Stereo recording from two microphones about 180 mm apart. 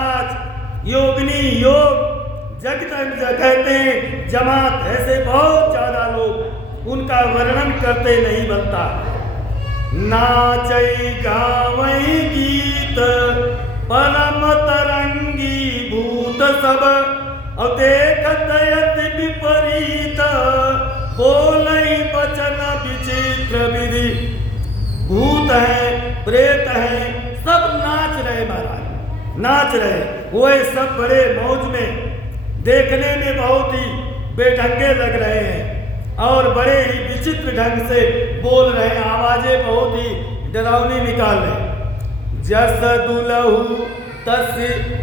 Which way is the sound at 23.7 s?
10° left (ahead or behind).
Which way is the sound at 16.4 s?
15° left (ahead or behind).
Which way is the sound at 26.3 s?
15° left (ahead or behind).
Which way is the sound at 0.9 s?
15° left (ahead or behind).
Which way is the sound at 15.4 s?
10° left (ahead or behind).